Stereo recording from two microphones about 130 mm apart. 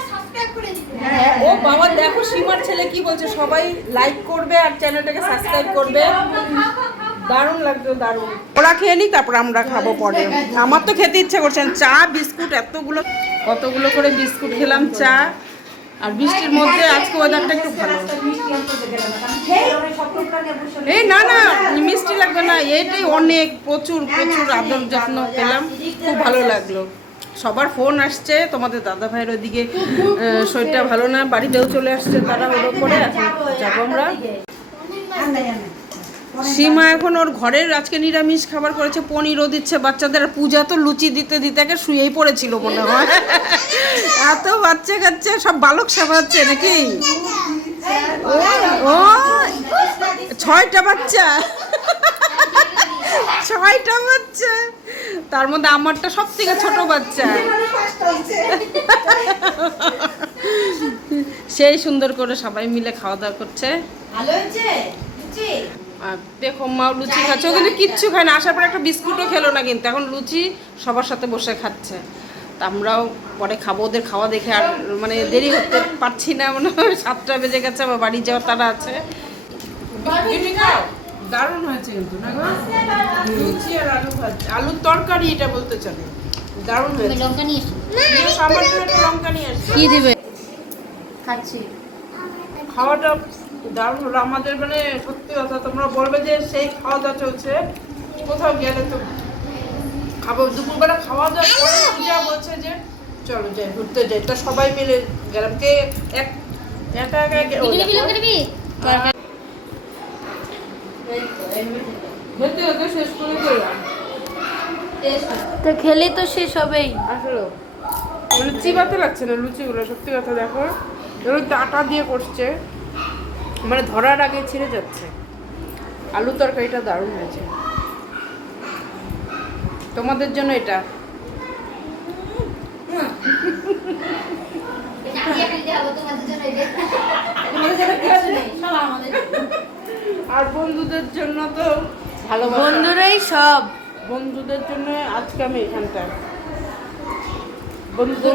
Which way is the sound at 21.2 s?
5° right (ahead or behind).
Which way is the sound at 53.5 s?
15° right (ahead or behind).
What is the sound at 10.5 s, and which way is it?
A woman's voice, 30° right (ahead or behind).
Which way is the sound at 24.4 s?
Centre (ahead or behind).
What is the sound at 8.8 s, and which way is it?
A woman's voice, 40° right (ahead or behind).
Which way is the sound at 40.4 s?
25° right (ahead or behind).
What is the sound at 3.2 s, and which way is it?
A woman's voice, 20° right (ahead or behind).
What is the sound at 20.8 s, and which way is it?
A woman's voice, 5° right (ahead or behind).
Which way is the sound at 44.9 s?
30° right (ahead or behind).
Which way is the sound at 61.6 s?
5° right (ahead or behind).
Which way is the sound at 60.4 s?
30° right (ahead or behind).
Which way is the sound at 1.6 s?
45° right (ahead or behind).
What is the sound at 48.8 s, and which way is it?
Speech, 25° right (ahead or behind).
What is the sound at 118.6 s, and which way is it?
A woman's voice, centre (ahead or behind).